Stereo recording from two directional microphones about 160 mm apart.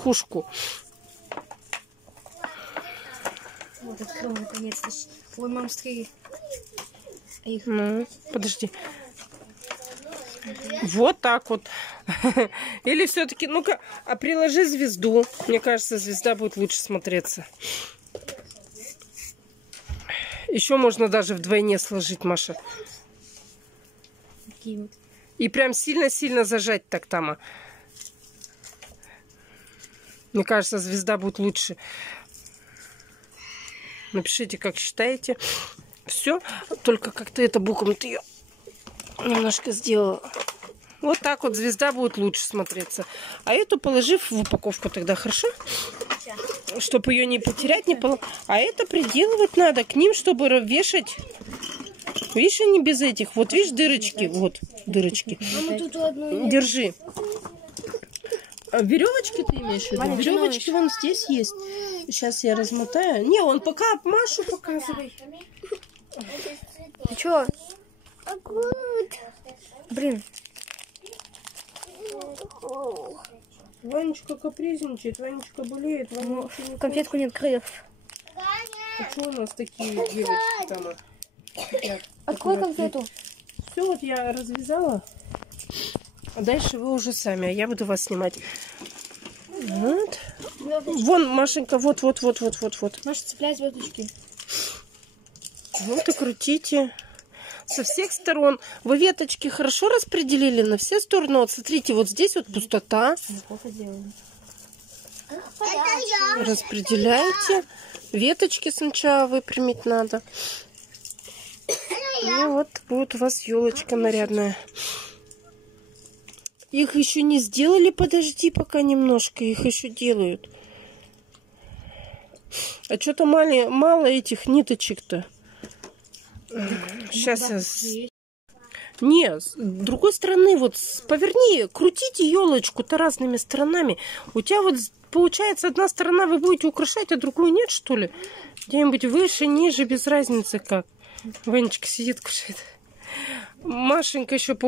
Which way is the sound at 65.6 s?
5° right (ahead or behind).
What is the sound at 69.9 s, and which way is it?
Crumpling, 10° right (ahead or behind).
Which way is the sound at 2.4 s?
25° right (ahead or behind).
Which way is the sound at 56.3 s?
15° right (ahead or behind).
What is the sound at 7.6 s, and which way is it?
Speech, 20° right (ahead or behind).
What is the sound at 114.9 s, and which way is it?
Gasp, 35° right (ahead or behind).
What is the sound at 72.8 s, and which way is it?
A child's voice, 10° right (ahead or behind).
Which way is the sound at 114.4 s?
25° right (ahead or behind).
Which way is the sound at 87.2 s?
Centre (ahead or behind).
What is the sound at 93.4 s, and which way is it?
Speech, 90° right.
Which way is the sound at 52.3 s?
35° right (ahead or behind).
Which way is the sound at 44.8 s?
25° right (ahead or behind).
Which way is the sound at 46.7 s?
40° right (ahead or behind).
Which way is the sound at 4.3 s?
20° right (ahead or behind).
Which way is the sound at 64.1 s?
70° left (ahead or behind).